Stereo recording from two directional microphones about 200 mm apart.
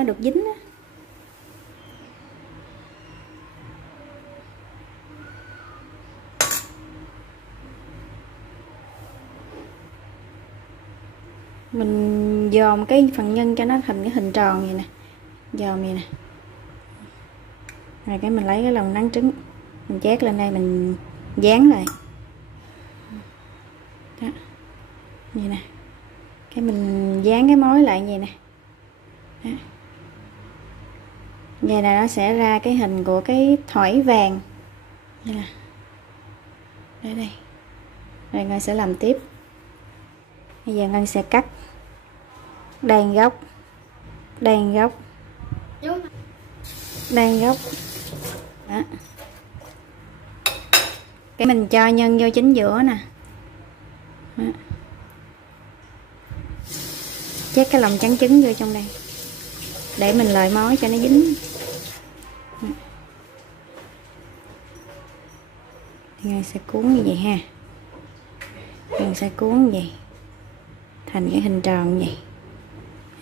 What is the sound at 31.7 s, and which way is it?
A woman's voice, 40° right (ahead or behind).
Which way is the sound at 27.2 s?
40° right (ahead or behind).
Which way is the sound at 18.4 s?
40° right (ahead or behind).